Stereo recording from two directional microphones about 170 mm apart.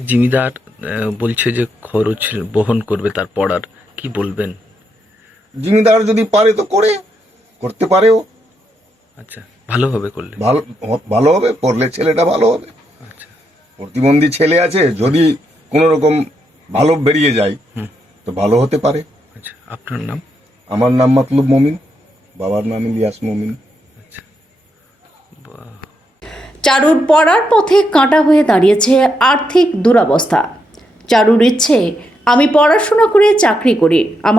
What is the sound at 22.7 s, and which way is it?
Speech, 40° right (ahead or behind).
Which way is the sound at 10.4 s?
40° right (ahead or behind).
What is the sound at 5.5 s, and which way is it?
Speech, 40° right (ahead or behind).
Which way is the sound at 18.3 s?
40° right (ahead or behind).